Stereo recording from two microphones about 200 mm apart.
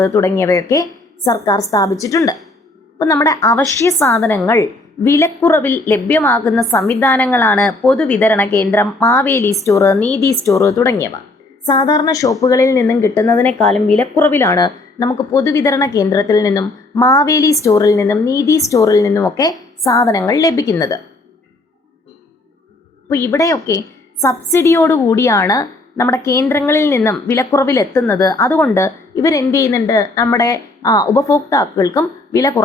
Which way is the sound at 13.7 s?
5° left (ahead or behind).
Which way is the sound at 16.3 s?
15° left (ahead or behind).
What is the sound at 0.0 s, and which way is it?
Speech, 15° left (ahead or behind).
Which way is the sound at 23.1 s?
10° left (ahead or behind).